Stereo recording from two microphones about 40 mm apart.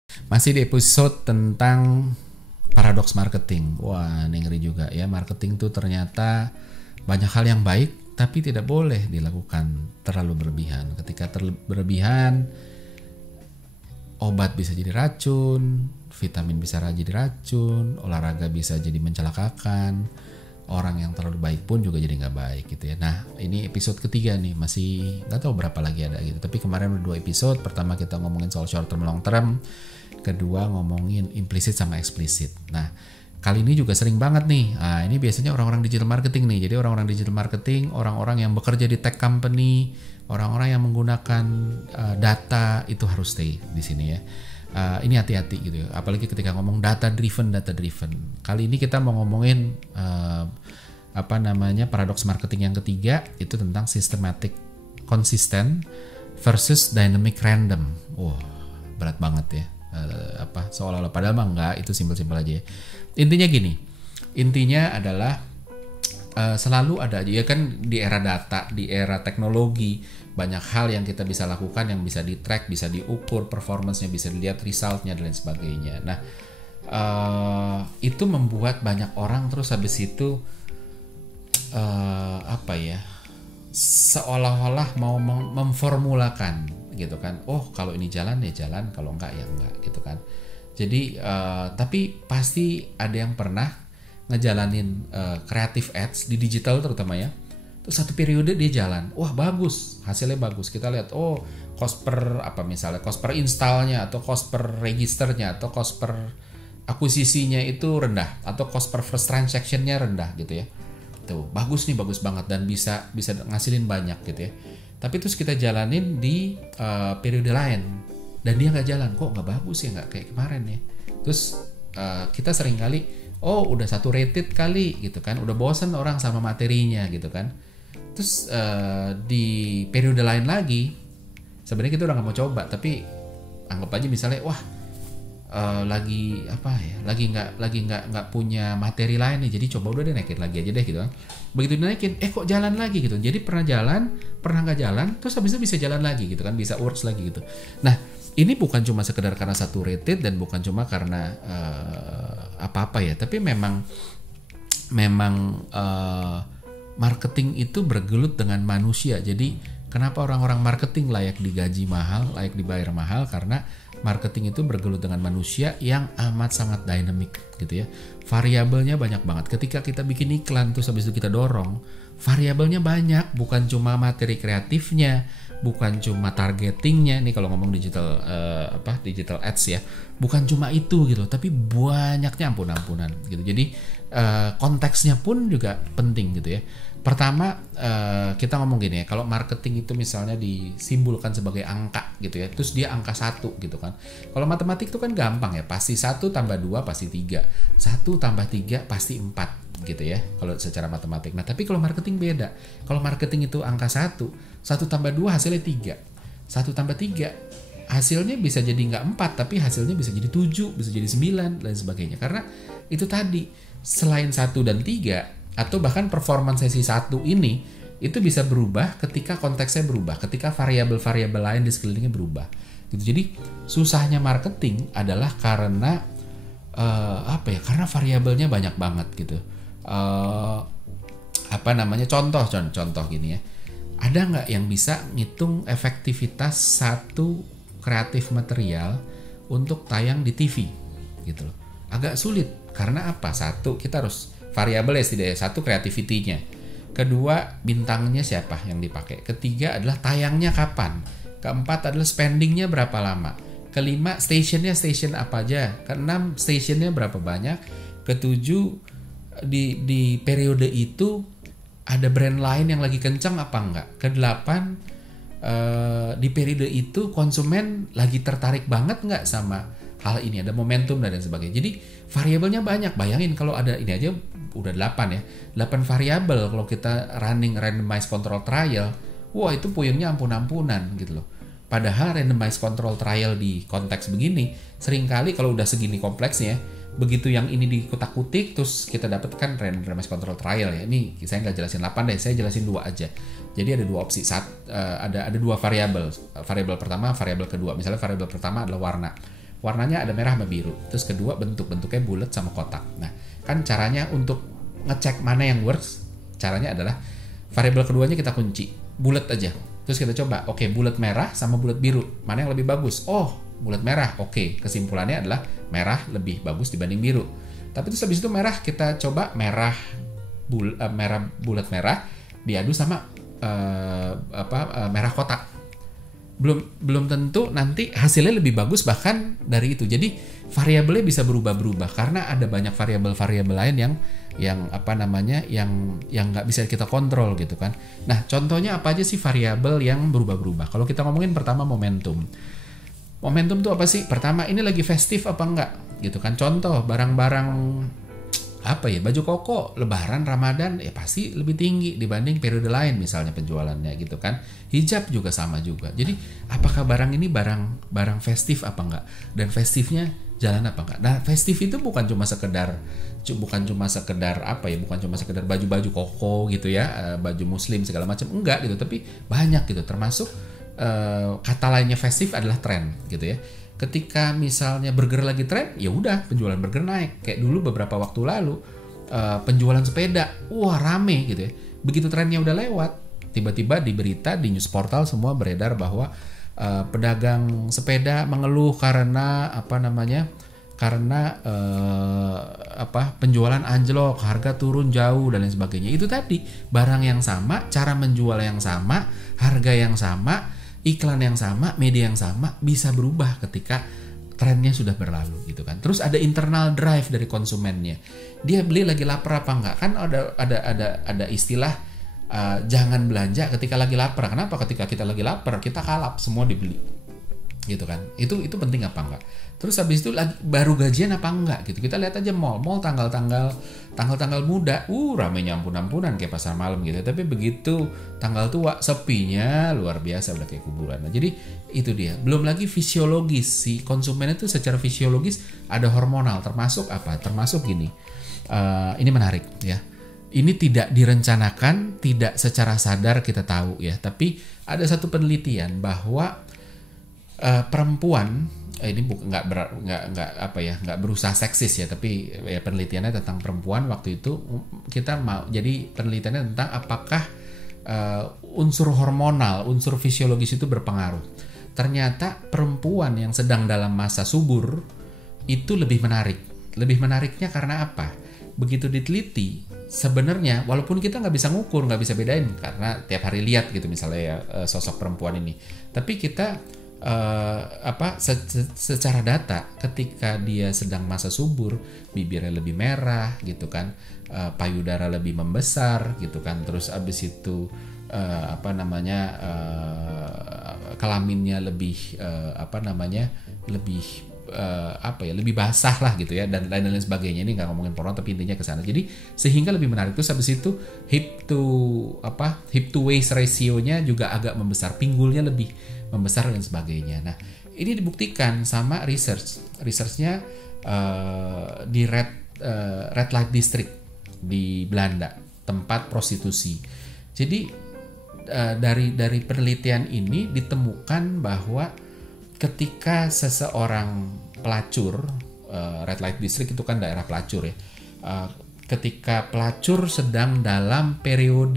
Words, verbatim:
Masih di episode tentang paradoks marketing. Wah, ngeri juga ya. Marketing tuh ternyata banyak hal yang baik, tapi tidak boleh dilakukan terlalu berlebihan. Ketika terlalu berlebihan, obat bisa jadi racun, vitamin bisa jadi racun, olahraga bisa jadi mencelakakan, orang yang terlalu baik pun juga jadi nggak baik gitu ya. Nah, ini episode ketiga nih, masih nggak tahu berapa lagi ada gitu. Tapi kemarin udah dua episode. Pertama kita ngomongin soal short term, long term. Kedua ngomongin implisit sama eksplisit. Nah, kali ini juga sering banget nih. Nah, ini biasanya orang-orang digital marketing nih. Jadi orang-orang digital marketing, orang-orang yang bekerja di tech company, orang-orang yang menggunakan uh, data itu harus stay di sini ya. Uh, ini hati-hati gitu ya. Apalagi ketika ngomong data driven, data driven. Kali ini kita mau ngomongin uh, apa namanya paradoks marketing yang ketiga, itu tentang systematic consistent versus dynamic random. Wah, wow, berat banget ya. Uh, apa seolah-olah padahal mah enggak, itu simpel-simpel aja ya. Intinya gini, intinya adalah uh, selalu ada aja ya kan, di era data, di era teknologi, banyak hal yang kita bisa lakukan yang bisa di track, bisa diukur performance-nya, bisa dilihat resultnya dan lain sebagainya. Nah, uh, itu membuat banyak orang terus habis itu uh, apa ya, seolah-olah mau mem- memformulakan gitu kan. Oh, kalau ini jalan ya jalan, kalau enggak ya enggak gitu kan. Jadi uh, tapi pasti ada yang pernah ngejalanin uh, creative ads di digital terutama ya. Terus satu periode dia jalan, wah bagus, hasilnya bagus. Kita lihat, oh cost per apa misalnya, cost per installnya atau cost per registernya atau cost per akuisisinya itu rendah atau cost per first transactionnya rendah gitu ya. Tuh bagus nih, bagus banget dan bisa bisa ngasilin banyak gitu ya. Tapi terus kita jalanin di uh, periode lain dan dia nggak jalan, kok nggak bagus ya, nggak kayak kemarin ya. Terus uh, kita sering kali, oh udah saturated kali gitu kan, udah bosan orang sama materinya gitu kan. Terus uh, di periode lain lagi, sebenarnya kita udah nggak mau coba, tapi anggap aja misalnya, wah uh, lagi apa ya, lagi nggak lagi nggak nggak punya materi lain nih, jadi coba udah deh naikin lagi aja deh gitu kan. Begitu dinaikin, eh kok jalan lagi gitu. Jadi pernah jalan, pernah nggak jalan, terus habis itu bisa jalan lagi gitu kan, bisa works lagi gitu. Nah, ini bukan cuma sekedar karena saturated dan bukan cuma karena uh, apa-apa ya, tapi memang memang uh, marketing itu bergelut dengan manusia. Jadi kenapa orang-orang marketing layak digaji mahal, layak dibayar mahal, karena marketing itu bergelut dengan manusia yang amat sangat dynamic gitu ya. Variabelnya banyak banget. Ketika kita bikin iklan terus habis itu kita dorong, variabelnya banyak, bukan cuma materi kreatifnya, bukan cuma targetingnya. Nih kalau ngomong digital uh, apa digital ads ya, bukan cuma itu gitu, tapi banyaknya ampun-ampunan gitu. Jadi uh, konteksnya pun juga penting gitu ya. Pertama uh, kita ngomong gini ya, kalau marketing itu misalnya disimbolkan sebagai angka gitu ya, terus dia angka satu gitu kan. Kalau matematik itu kan gampang ya, pasti satu tambah dua pasti tiga, satu tambah tiga pasti empat gitu ya kalau secara matematik. Nah tapi kalau marketing beda, kalau marketing itu angka satu, satu tambah dua hasilnya tiga, satu tambah tiga hasilnya bisa jadi nggak empat, tapi hasilnya bisa jadi tujuh, bisa jadi sembilan dan sebagainya. Karena itu tadi, selain satu dan tiga, atau bahkan performance sesi satu ini itu bisa berubah ketika konteksnya berubah, ketika variabel-variabel lain di sekelilingnya berubah gitu. Jadi susahnya marketing adalah karena uh, apa ya, karena variabelnya banyak banget gitu. uh, apa namanya contoh contoh gini ya, ada nggak yang bisa ngitung efektivitas satu kreatif material untuk tayang di T V gitu loh? Agak sulit. Karena apa? Satu, kita harus variabel ya setidaknya, satu creativity-nya, kedua bintangnya siapa yang dipakai, ketiga adalah tayangnya kapan, keempat adalah spendingnya berapa lama, kelima stationnya station apa aja, keenam stationnya berapa banyak, ketujuh di di periode itu ada brand lain yang lagi kencang apa enggak, kedelapan eh, di periode itu konsumen lagi tertarik banget enggak sama hal ini, ada momentum dan sebagainya. Jadi variabelnya banyak. Bayangin kalau ada ini aja udah delapan ya, delapan variabel kalau kita running randomized control trial wah itu puyengnya ampun-ampunan gitu loh. Padahal randomized control trial di konteks begini, seringkali kalau udah segini kompleksnya, begitu yang ini dikutak-kutik, terus kita dapatkan randomized control trial ya. Ini saya nggak jelasin delapan deh, saya jelasin dua aja. Jadi ada dua opsi, saat uh, ada ada dua variabel. Variabel pertama, variabel kedua. Misalnya variabel pertama adalah warna. Warnanya ada merah sama biru. Terus kedua bentuk, bentuknya bulat sama kotak. Nah, kan caranya untuk ngecek mana yang works, caranya adalah variabel keduanya kita kunci, bulat aja. Terus kita coba, oke okay, bulat merah sama bulat biru, mana yang lebih bagus? Oh, bulat merah. Oke, okay. Kesimpulannya adalah merah lebih bagus dibanding biru. Tapi terus habis itu merah kita coba merah bul, uh, merah bulat merah diadu sama uh, apa uh, merah kotak. Belum belum tentu nanti hasilnya lebih bagus bahkan dari itu. Jadi variabelnya bisa berubah-berubah karena ada banyak variabel-variabel lain yang yang apa namanya yang yang nggak bisa kita kontrol gitu kan. Nah contohnya apa aja sih variabel yang berubah-berubah? Kalau kita ngomongin pertama momentum. Momentum tuh apa sih? Pertama ini lagi festif apa enggak gitu kan. Contoh barang-barang apa ya, baju koko lebaran Ramadan ya pasti lebih tinggi dibanding periode lain misalnya penjualannya gitu kan. Hijab juga sama juga. Jadi apakah barang ini barang barang festif apa enggak, dan festifnya jalan apa enggak. Nah festif itu bukan cuma sekedar bukan cuma sekedar apa ya bukan cuma sekedar baju-baju koko gitu ya, baju muslim segala macam, enggak gitu, tapi banyak gitu. Termasuk uh, kata lainnya festif adalah tren gitu ya. Ketika misalnya burger lagi tren, ya udah penjualan burger naik. Kayak dulu beberapa waktu lalu uh, penjualan sepeda, wah rame gitu ya. Begitu trennya udah lewat, tiba-tiba di berita di news portal semua beredar bahwa uh, pedagang sepeda mengeluh karena apa namanya? Karena uh, apa penjualan anjlok, harga turun jauh dan lain sebagainya. Itu tadi barang yang sama, cara menjual yang sama, harga yang sama, iklan yang sama, media yang sama, bisa berubah ketika trennya sudah berlalu gitu kan. Terus ada internal drive dari konsumennya. Dia beli lagi lapar apa enggak? Kan ada ada ada ada istilah uh, jangan belanja ketika lagi lapar. Kenapa? Ketika kita lagi lapar, kita kalap, semua dibeli. Gitu kan. Itu itu penting apa enggak? Terus habis itu lagi, baru gajian apa enggak gitu. Kita lihat aja mall, mall tanggal-tanggal tanggal-tanggal muda, uh ramenya ampun-ampunan kayak pasar malam gitu. Tapi begitu tanggal tua sepinya luar biasa, udah kayak kuburan. Nah, jadi itu dia. Belum lagi fisiologis, si konsumen itu secara fisiologis ada hormonal, termasuk apa? Termasuk gini. Uh, ini menarik ya. Ini tidak direncanakan, tidak secara sadar kita tahu ya, tapi ada satu penelitian bahwa Uh, perempuan eh, ini bukan nggak ber, nggak nggak apa ya nggak berusaha seksis ya, tapi ya penelitiannya tentang perempuan waktu itu kita mau jadi penelitiannya tentang apakah uh, unsur hormonal, unsur fisiologis itu berpengaruh. Ternyata perempuan yang sedang dalam masa subur itu lebih menarik. Lebih menariknya karena apa? Begitu diteliti, sebenarnya walaupun kita nggak bisa ngukur, nggak bisa bedain karena tiap hari lihat gitu misalnya ya uh, sosok perempuan ini, tapi kita Uh, apa se- se- secara data ketika dia sedang masa subur, bibirnya lebih merah gitu kan, uh, payudara lebih membesar gitu kan, terus abis itu uh, apa namanya uh, kelaminnya lebih uh, apa namanya lebih uh, apa ya lebih basah lah gitu ya, dan lain-lain sebagainya. Ini nggak ngomongin porno tapi intinya ke sana. Jadi sehingga lebih menarik. Terus habis itu hip to apa hip to waist ratio-nya juga agak membesar, pinggulnya lebih membesar dan sebagainya. Nah, ini dibuktikan sama research. Researchnya uh, di red uh, red light district di Belanda, tempat prostitusi. Jadi uh, dari dari penelitian ini ditemukan bahwa ketika seseorang pelacur, uh, red light district itu kan daerah pelacur ya. Uh, ketika pelacur sedang dalam periode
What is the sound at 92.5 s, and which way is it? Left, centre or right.
Speech, centre.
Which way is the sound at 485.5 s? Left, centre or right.
Centre.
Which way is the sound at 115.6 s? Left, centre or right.
Centre.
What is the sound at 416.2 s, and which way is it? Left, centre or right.
Speech, centre.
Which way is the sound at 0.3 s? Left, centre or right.
Centre.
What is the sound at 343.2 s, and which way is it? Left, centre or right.
Speech, centre.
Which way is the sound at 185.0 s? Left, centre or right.
Centre.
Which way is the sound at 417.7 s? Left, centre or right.
Centre.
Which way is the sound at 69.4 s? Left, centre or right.
Centre.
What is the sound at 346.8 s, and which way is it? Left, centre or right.
Speech, centre.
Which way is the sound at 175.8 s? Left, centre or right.
Centre.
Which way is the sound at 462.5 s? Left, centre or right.
Centre.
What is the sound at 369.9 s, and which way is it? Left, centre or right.
Speech, centre.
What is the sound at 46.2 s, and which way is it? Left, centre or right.
Speech, centre.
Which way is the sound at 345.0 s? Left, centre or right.
Centre.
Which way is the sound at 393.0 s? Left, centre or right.
Centre.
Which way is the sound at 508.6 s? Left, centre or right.
Centre.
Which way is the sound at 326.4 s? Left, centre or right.
Centre.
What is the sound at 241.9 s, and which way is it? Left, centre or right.
Speech, centre.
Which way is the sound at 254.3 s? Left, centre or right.
Centre.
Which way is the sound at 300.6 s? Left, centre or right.
Centre.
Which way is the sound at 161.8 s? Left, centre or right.
Centre.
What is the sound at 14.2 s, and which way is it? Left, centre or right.
Speech, centre.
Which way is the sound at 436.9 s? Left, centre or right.
Centre.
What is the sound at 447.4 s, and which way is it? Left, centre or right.
Speech, centre.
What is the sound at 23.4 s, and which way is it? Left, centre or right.
Speech, centre.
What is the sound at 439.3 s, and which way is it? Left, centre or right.
Speech, centre.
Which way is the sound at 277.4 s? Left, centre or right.
Centre.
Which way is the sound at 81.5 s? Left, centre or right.
Centre.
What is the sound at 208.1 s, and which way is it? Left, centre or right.
Speech, centre.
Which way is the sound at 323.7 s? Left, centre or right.
Centre.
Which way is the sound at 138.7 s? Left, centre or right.
Centre.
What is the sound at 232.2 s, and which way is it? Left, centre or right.
Speech, centre.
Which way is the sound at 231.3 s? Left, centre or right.
Centre.